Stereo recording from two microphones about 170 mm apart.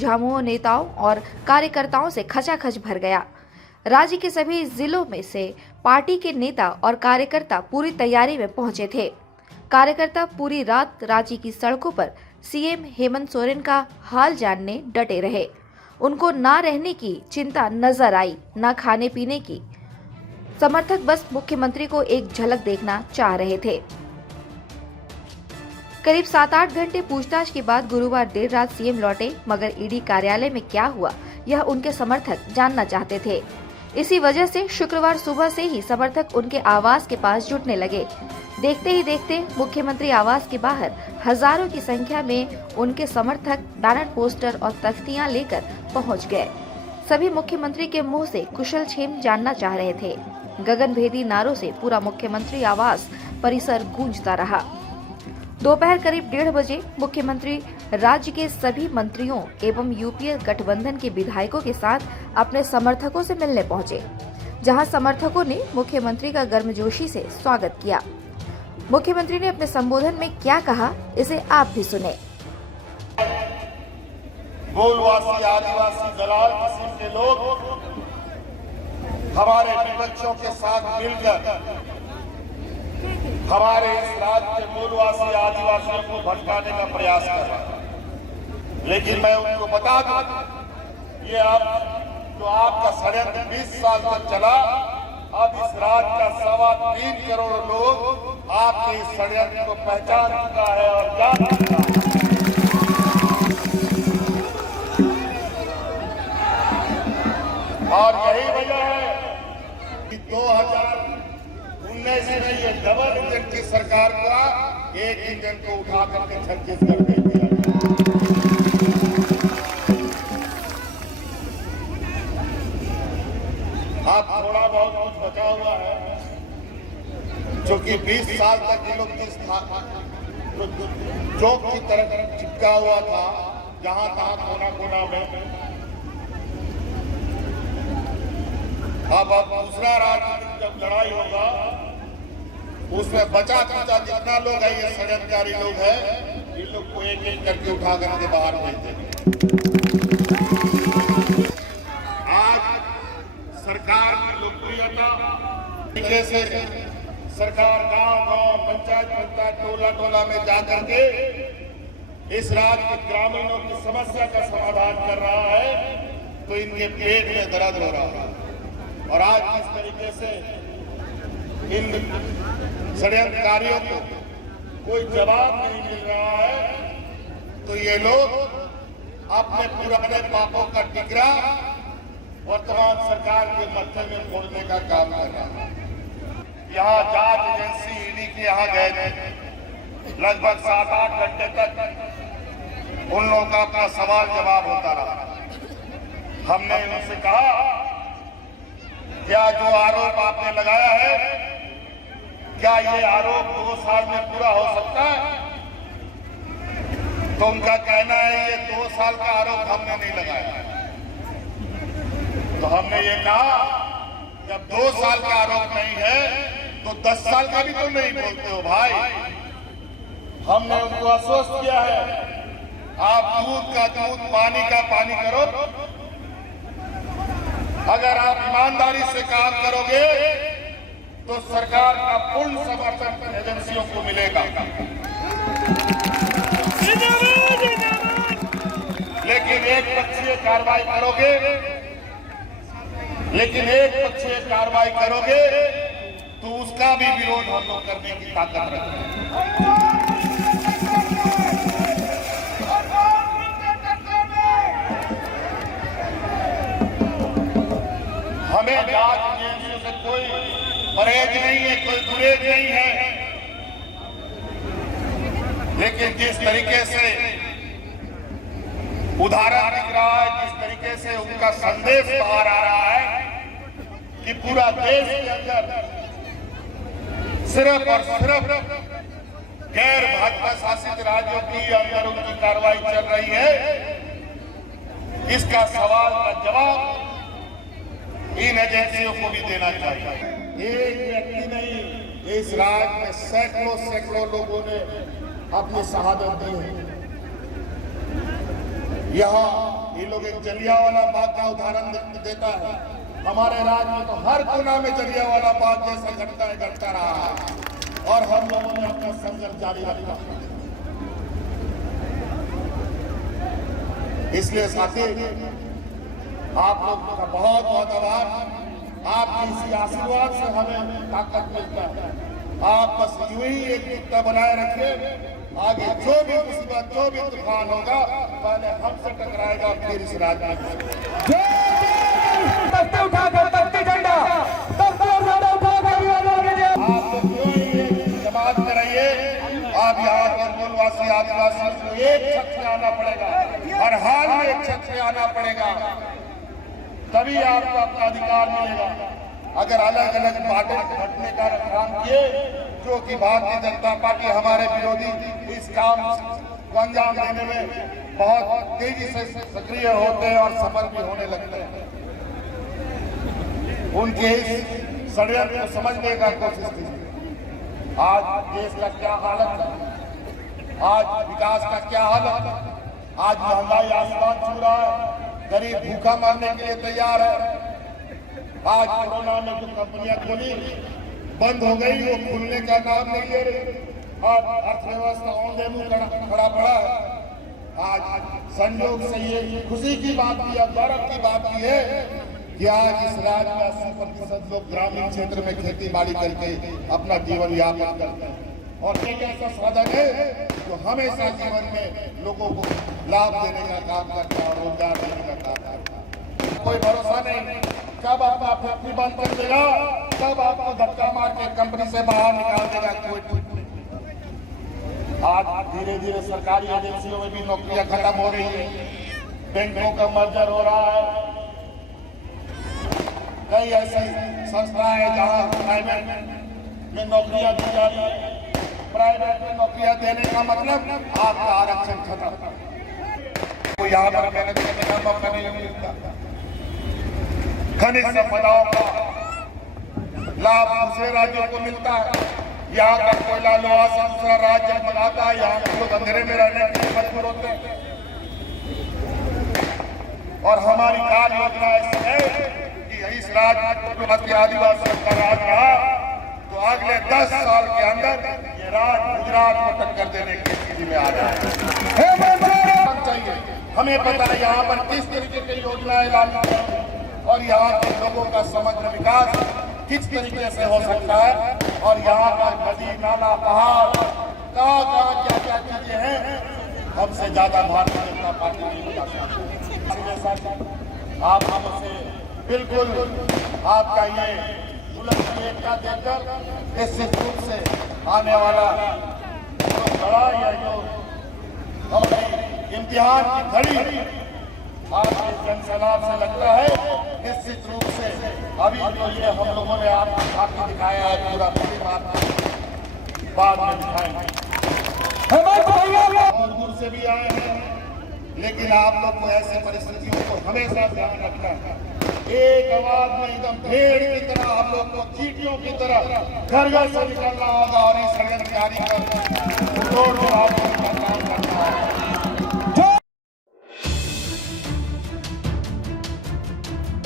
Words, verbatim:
झामुमो नेताओं और कार्यकर्ताओं से खचाखच भर गया। राज्य के सभी जिलों में से पार्टी के नेता और कार्यकर्ता पूरी तैयारी में पहुंचे थे। कार्यकर्ता पूरी रात राज्य की सड़कों पर सीएम हेमंत सोरेन का हाल जानने डटे रहे। उनको ना रहने की चिंता नजर आई, ना खाने पीने की। समर्थक बस मुख्यमंत्री को एक झलक देखना चाह रहे थे। करीब सात आठ घंटे पूछताछ के बाद गुरुवार देर रात सीएम लौटे, मगर ईडी कार्यालय में क्या हुआ यह उनके समर्थक जानना चाहते थे। इसी वजह से शुक्रवार सुबह से ही समर्थक उनके आवास के पास जुटने लगे। देखते ही देखते मुख्यमंत्री आवास के बाहर हजारों की संख्या में उनके समर्थक बैनर, पोस्टर और तख्तियां लेकर पहुंच गए। सभी मुख्यमंत्री के मुंह से कुशल क्षेम जानना चाह रहे थे। गगनभेदी नारों से पूरा मुख्यमंत्री आवास परिसर गूंजता रहा। दोपहर करीब डेढ़ बजे मुख्यमंत्री राज्य के सभी मंत्रियों एवं यूपीए गठबंधन के विधायकों के साथ अपने समर्थकों से मिलने पहुंचे, जहां समर्थकों ने मुख्यमंत्री का गर्मजोशी से स्वागत किया। मुख्यमंत्री ने अपने संबोधन में क्या कहा, इसे आप भी सुने। मूलवासी आदिवासी दलाल किस्म के लोग हमारे विपक्षों के साथ मिलकर हमारे इस राज्य के मूलवासी आदिवासियों को भटकाने का प्रयास कर रहा है, लेकिन मैं उनको बता दूं, ये आप जो आपका षड्यंत्र बीस साल तक चला, अब इस राज्य का सवा तीन करोड़ लोग आपके इस षड्यंत्र को पहचान चुका है और जान चुका है। और यही वजह है कि दो हजार उन्नीस में ये डबल इंजन की सरकार का एक इंजन को उठा करके छत्तीस कर दिया। आप थोड़ा बहुत कुछ बचा हुआ है, क्योंकि बीस साल तक ये लोग जिस चौक की तरफ चिपका हुआ था, जहां तहां कोना कोना में, अब अब दूसरा राज्य जब लड़ाई होगा उसमें बचा खुचा जितना लोग है, ये षड्यंत्रकारी लोग हैं, इन लोग को एक एक करके उठा करके बाहर भेज देते। आज सरकार की लोकप्रियता से सरकार गांव गांव पंचायत पंचायत टोला टोला में जाकर के इस राज्य के ग्रामीणों की समस्या का समाधान कर रहा है, तो इनके पेट में दर्द हो रहा है। और आज इस तरीके से इन षड्यंत्रकारियों को कोई जवाब नहीं मिल रहा है, तो ये लोग अपने पुराने पापों का टिकरा वर्तमान सरकार के मत्थे में फोड़ने का काम कर रहा है। यहाँ जांच एजेंसी ईडी के यहाँ गए थे, लगभग सात आठ घंटे तक उन लोगों का अपना सवाल जवाब होता रहा। हमने उनसे कहा, क्या जो आरोप आपने लगाया है, क्या ये आरोप दो साल में पूरा हो सकता है? तो उनका कहना है ये दो साल का आरोप हमने नहीं लगाया। तो हमने ये कहा, जब दो साल का आरोप नहीं है तो दस साल का भी तो नहीं बोलते हो भाई। हमने उनको आश्वस्त किया है, आप दूध का दूध पानी का पानी करो। अगर आप ईमानदारी से काम करोगे तो सरकार का पूर्ण समर्थन एजेंसियों को मिलेगा। लेकिन एक पक्षीय कार्रवाई करोगे लेकिन एक पक्षीय कार्रवाई करोगे तो उसका भी विरोध हम लोग करने की ताकत रखते हैं। हमें जांच एजेंसियों से कोई परहेज नहीं है, कोई गुरेज नहीं है, लेकिन जिस तरीके से उदाहरण दिख रहा है, जिस तरीके से उनका संदेश बाहर आ रहा है कि पूरा देश के अंदर सिर्फ और सिर्फ गैर भाजपा शासित राज्यों के अंदर उनकी कार्रवाई चल रही है। इसका सवाल का जवाब इन एजेंसियों को भी देना चाहिए। एक व्यक्ति नहीं, इस राज्य में सैकड़ों सैकड़ों लोगों ने अपनी शहादत दी है। यहाँ ये लोग एक जलियांवाला बाग का उदाहरण देता है। हमारे राज्य में तो हर कोना में जलियांवाला बाग जैसा घटता है, घटता रहा है और हम लोगों ने अपना संघर्ष जारी रखा। इसलिए साथी, आप लोग का बहुत बहुत आभार। आपके इसी आशीर्वाद से हमें ताकत मिलता है। आप बस यूं ही एकजुटता बनाए रखें। आगे जो भी मुसीबत, जो भी तूफान होगा, पहले हमसे टकराएगा, फिर इस राज्य में। उठाकर तख्ती झंडा जमात कराइए। आप यहाँ पर मूलवासी आदिवासियों को एक छत में आना पड़ेगा, हर हाल में एक छत में आना पड़ेगा, तभी आपको अपना अधिकार मिलेगा। अगर अलग अलग बातें घटने का काम किए, जो कि भारतीय जनता पार्टी हमारे विरोधी इस काम को अंजाम देने में बहुत तेजी से सक्रिय होते हैं और सफल भी होने लगते हैं, उनके इस षड्यंत्र को समझने का कोशिश कीजिए। आज देश का क्या हालत है, आज विकास का क्या हालत है, आज महंगाई आसमान छू रहा है, गरीब भूखा मरने के लिए तैयार है। आज कोरोना में जो कंपनियां खोली बंद हो गई, वो खुलने का नाम नहीं ले रही। आज अर्थव्यवस्था औंधे मुंह खड़ा पड़ा है। आज संयोग से ये खुशी की बात की या गौरव की बात की है कि आज इस राज्य में अस्सी प्रतिशत लोग ग्रामीण क्षेत्र में खेती बाड़ी करके अपना जीवन यापन करते हैं और एक ऐसा साधन है जो हमेशा जीवन में लोगों को लाभ देने का काम करता है और रोजगार देने का काम करता है। कोई भरोसा नहीं कब अपना फैक्ट्री बंद कर देगा, कब आपको धक्का मार के कंपनी से बाहर निकाल देगा, कोई ठीक नहीं। आज धीरे धीरे सरकारी एजेंसियों में भी नौकरियां खत्म हो रही है, बैंकों का मर्जर हो रहा है, कई ऐसी संस्थाएं हैं जहां प्राइवेट में नौकरियां दी जा रही है। प्राइवेट में नौकरियां देने का मतलब आपका आरक्षण खत्म। तो यहाँ पर मेहनत करने का मौका नहीं मिलता। खनिज संपदाओं का लाभ दूसरे राज्यों को मिलता है। यहाँ का कोयला लोहा से दूसरा राज्य मंगाता है, यहाँ के लोग अंधेरे में रहने के लिए मजबूर होते हैं। और हमारी कार्य योजना ऐसी है कि इस राज्य के आदिवासियों का राज रहा तो अगले दस साल के अंदर ये राज्य गुजरात को टक्कर देने की स्थिति में आ जाए। हमें पता है यहाँ पर किस तरीके की योजनाएं लागू है और यहाँ के लोगों का समग्र विकास किस तरीके से हो सकता है और यहाँ का नदी नाला पहाड़ कहाँ कहाँ क्या क्या चीजें हैं हमसे ज्यादा भारतीय जनता पार्टी नहीं बता सकती। आप हमसे बिल्कुल आपका ये एकता देखकर निश्चित रूप से आने वाला जो लड़ाई है, जो हमारी इम्तिहान की घड़ी आपके जनसैलाब से लगता है, निश्चित रूप से अभी तो ये हम लोगों ने आपको दिखाया है, पूरा पूरी बात बाद में दिखाएंगे। दूर दूर से भी आए हैं, लेकिन आप लोग को ऐसे परिस्थितियों को हमेशा ध्यान रखना है। एक आवाज में एकदम भेड़ की तरह हम लोग को चींटियों की तरह घर घर से निकलना होगा और इस षड्यंत्रकारी पर तोड़ जवाब का काम करना है।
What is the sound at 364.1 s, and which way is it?
A man's voice, 35° right (ahead or behind).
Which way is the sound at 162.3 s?
60° right (ahead or behind).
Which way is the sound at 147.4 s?
70° right (ahead or behind).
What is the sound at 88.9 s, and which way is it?
A man's voice, 40° right (ahead or behind).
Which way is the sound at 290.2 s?
45° right (ahead or behind).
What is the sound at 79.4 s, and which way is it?
A man's voice, 35° right (ahead or behind).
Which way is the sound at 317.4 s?
45° right (ahead or behind).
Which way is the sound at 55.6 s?
5° left (ahead or behind).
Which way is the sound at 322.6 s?
45° right (ahead or behind).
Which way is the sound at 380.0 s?
60° right (ahead or behind).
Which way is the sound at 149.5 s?
50° left (ahead or behind).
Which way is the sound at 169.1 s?
65° right (ahead or behind).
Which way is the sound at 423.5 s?
40° right (ahead or behind).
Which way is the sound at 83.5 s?
35° right (ahead or behind).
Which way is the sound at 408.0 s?
35° right (ahead or behind).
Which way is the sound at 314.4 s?
45° right (ahead or behind).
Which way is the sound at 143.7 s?
70° right (ahead or behind).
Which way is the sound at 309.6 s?
45° right (ahead or behind).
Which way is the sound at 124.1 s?
65° right (ahead or behind).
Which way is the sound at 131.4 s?
70° right (ahead or behind).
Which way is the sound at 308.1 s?
45° right (ahead or behind).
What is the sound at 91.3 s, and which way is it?
A man's voice, 40° right (ahead or behind).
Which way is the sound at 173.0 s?
65° right (ahead or behind).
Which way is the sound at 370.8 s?
35° right (ahead or behind).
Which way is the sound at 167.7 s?
65° right (ahead or behind).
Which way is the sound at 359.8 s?
10° right (ahead or behind).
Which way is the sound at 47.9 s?
5° left (ahead or behind).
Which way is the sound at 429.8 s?
35° right (ahead or behind).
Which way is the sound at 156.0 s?
65° right (ahead or behind).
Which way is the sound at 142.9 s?
70° right (ahead or behind).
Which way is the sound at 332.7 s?
Centre (ahead or behind).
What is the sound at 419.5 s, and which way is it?
Speech, 40° right (ahead or behind).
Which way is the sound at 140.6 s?
75° right (ahead or behind).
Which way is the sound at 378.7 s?
35° right (ahead or behind).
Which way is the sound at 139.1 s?
70° right (ahead or behind).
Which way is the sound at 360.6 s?
35° right (ahead or behind).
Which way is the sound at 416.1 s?
35° right (ahead or behind).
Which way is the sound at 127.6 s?
70° right (ahead or behind).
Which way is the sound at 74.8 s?
35° right (ahead or behind).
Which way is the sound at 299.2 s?
40° right (ahead or behind).